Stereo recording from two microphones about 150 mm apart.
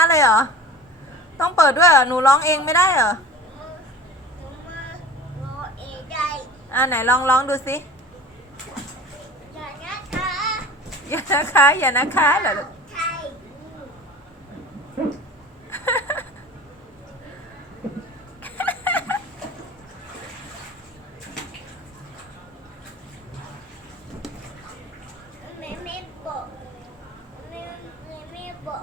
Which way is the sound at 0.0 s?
20° left (ahead or behind).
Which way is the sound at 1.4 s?
20° left (ahead or behind).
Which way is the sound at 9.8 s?
Centre (ahead or behind).